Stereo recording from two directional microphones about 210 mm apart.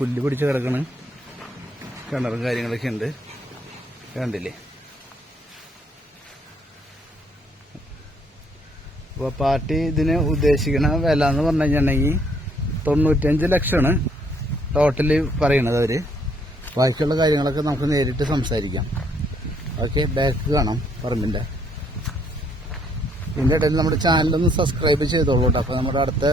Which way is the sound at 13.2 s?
10° right (ahead or behind).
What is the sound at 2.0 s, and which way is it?
Speech, 5° right (ahead or behind).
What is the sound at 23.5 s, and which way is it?
Speech, 20° right (ahead or behind).